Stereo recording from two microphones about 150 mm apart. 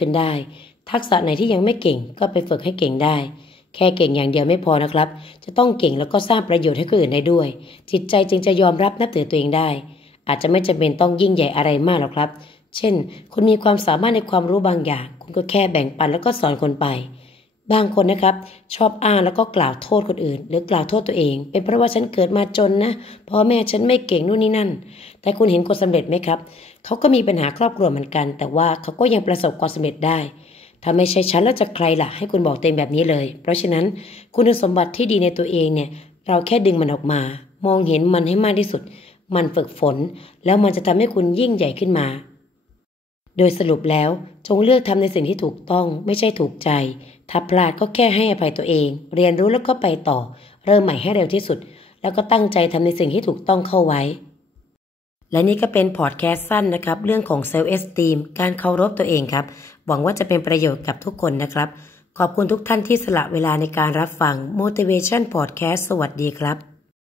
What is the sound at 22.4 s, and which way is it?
Speech, 35° left (ahead or behind).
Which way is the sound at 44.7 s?
40° left (ahead or behind).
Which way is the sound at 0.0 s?
40° left (ahead or behind).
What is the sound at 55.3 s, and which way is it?
A woman's voice, 15° left (ahead or behind).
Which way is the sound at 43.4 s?
40° left (ahead or behind).